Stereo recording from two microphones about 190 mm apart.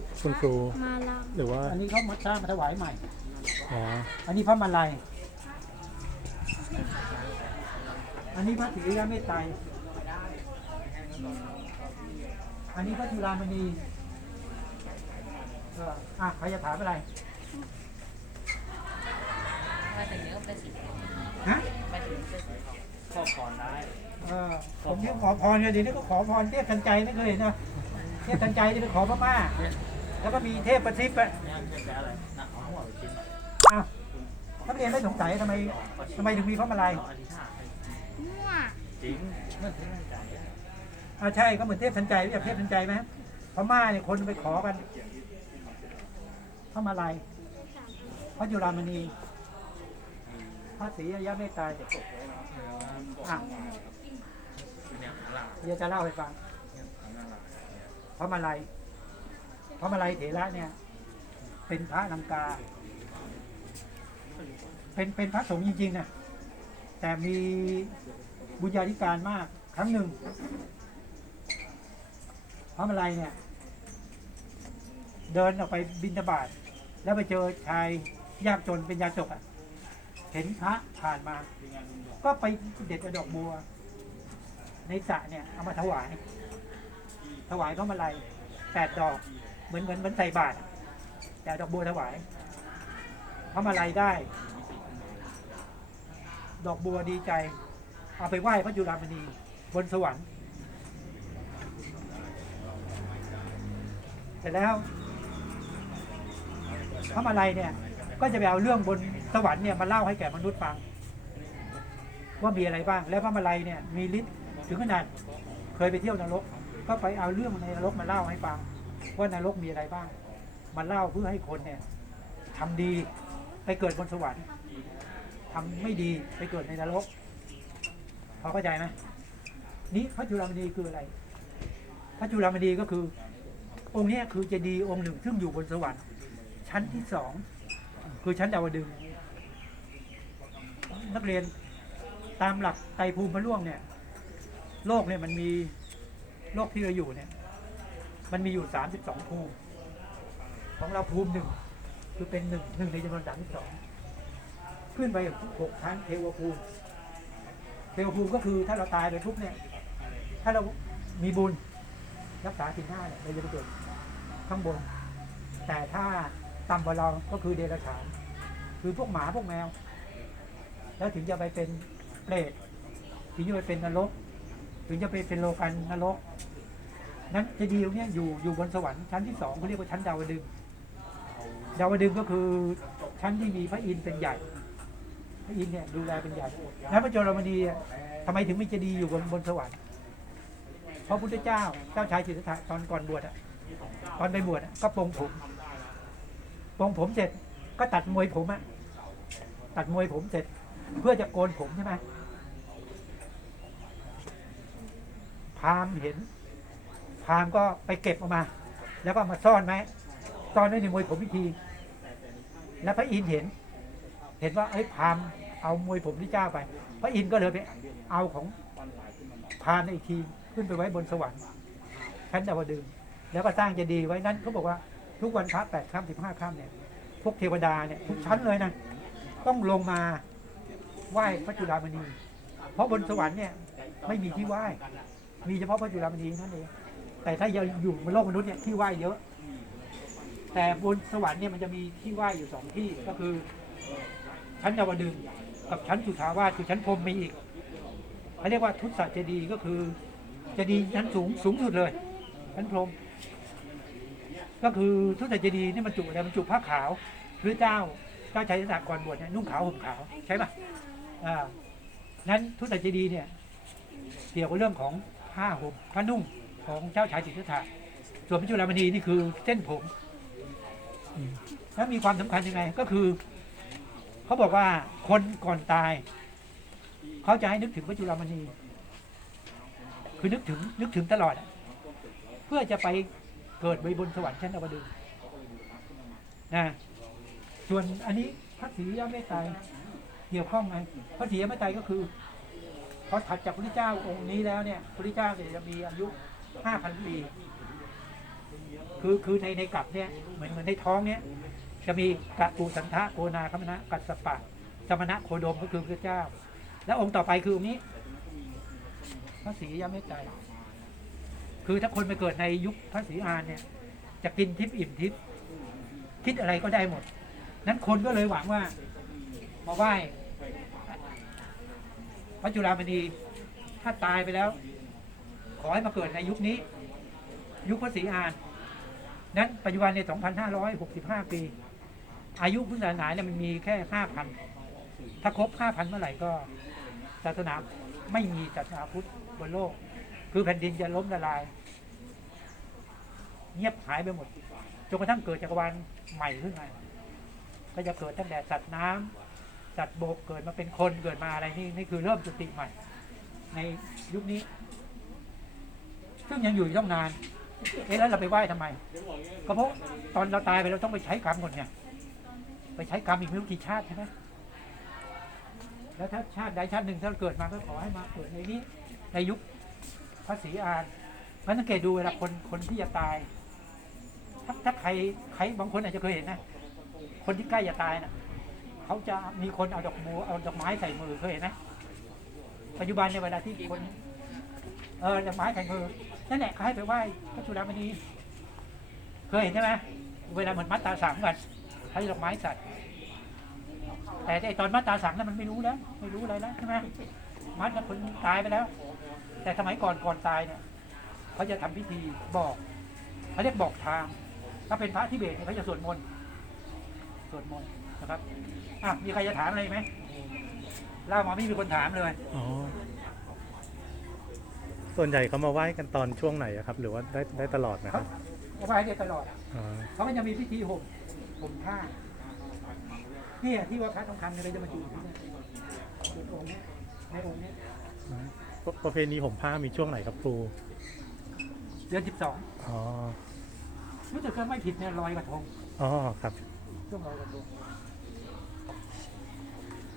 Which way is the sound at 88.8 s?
5° left (ahead or behind).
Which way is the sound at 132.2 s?
Centre (ahead or behind).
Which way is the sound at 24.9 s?
45° left (ahead or behind).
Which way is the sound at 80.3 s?
Centre (ahead or behind).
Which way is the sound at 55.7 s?
5° right (ahead or behind).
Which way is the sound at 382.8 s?
10° right (ahead or behind).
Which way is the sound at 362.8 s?
10° right (ahead or behind).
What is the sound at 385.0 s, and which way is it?
Speech, 10° right (ahead or behind).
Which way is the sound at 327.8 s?
Centre (ahead or behind).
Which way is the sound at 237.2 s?
Centre (ahead or behind).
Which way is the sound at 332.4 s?
Centre (ahead or behind).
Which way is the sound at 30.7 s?
5° left (ahead or behind).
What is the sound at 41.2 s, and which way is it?
A woman's voice, 15° left (ahead or behind).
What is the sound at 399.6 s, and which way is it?
Speech, 5° right (ahead or behind).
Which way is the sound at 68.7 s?
5° left (ahead or behind).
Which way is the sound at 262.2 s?
5° left (ahead or behind).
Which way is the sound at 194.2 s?
5° left (ahead or behind).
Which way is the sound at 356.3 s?
20° right (ahead or behind).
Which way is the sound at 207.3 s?
Centre (ahead or behind).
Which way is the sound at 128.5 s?
10° left (ahead or behind).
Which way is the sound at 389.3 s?
5° left (ahead or behind).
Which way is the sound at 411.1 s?
5° left (ahead or behind).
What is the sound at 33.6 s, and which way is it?
Music, centre (ahead or behind).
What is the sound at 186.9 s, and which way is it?
Speech, centre (ahead or behind).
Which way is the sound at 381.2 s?
10° right (ahead or behind).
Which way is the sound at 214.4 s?
Centre (ahead or behind).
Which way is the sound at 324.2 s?
Centre (ahead or behind).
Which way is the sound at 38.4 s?
50° left (ahead or behind).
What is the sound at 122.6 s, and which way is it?
Speech, 5° left (ahead or behind).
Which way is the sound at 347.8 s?
5° right (ahead or behind).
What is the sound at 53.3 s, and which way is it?
Speech, 10° right (ahead or behind).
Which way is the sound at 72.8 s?
5° left (ahead or behind).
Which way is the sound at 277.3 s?
Centre (ahead or behind).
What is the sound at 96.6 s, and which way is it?
Speech, 5° left (ahead or behind).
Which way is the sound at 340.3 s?
10° right (ahead or behind).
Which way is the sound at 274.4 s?
5° left (ahead or behind).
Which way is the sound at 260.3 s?
5° right (ahead or behind).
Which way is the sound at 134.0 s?
Centre (ahead or behind).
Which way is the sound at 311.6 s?
Centre (ahead or behind).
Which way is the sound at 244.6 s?
10° right (ahead or behind).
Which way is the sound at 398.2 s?
Centre (ahead or behind).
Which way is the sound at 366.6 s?
5° right (ahead or behind).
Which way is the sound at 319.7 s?
Centre (ahead or behind).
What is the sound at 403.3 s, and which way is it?
Speech, 10° right (ahead or behind).